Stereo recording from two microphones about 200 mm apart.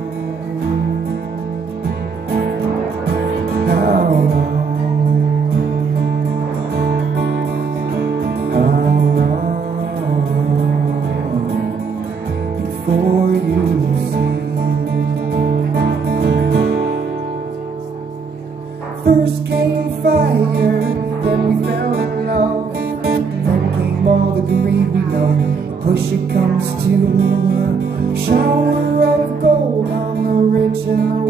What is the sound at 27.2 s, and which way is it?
Music, 50° right (ahead or behind).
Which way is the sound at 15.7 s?
50° right (ahead or behind).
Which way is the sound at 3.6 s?
50° right (ahead or behind).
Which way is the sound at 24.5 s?
50° right (ahead or behind).